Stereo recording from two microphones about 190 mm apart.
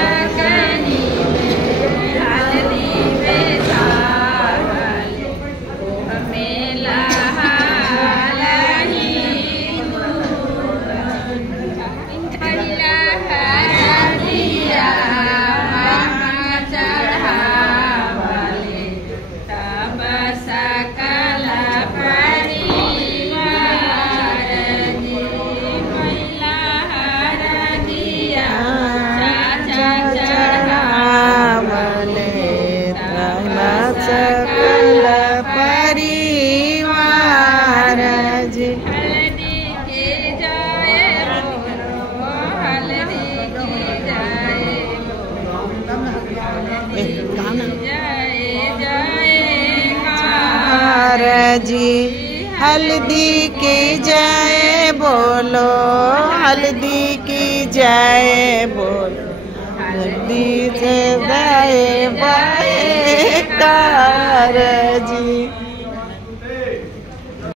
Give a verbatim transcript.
जी हल्दी की जय बोलो, हल्दी की जय बोलो, हल्दी से जय बाए कार जी।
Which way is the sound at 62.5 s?
Centre (ahead or behind).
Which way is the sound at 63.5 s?
Centre (ahead or behind).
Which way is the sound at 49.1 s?
65° left (ahead or behind).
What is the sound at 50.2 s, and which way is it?
Carnatic music, 20° left (ahead or behind).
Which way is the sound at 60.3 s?
5° left (ahead or behind).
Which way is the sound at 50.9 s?
Centre (ahead or behind).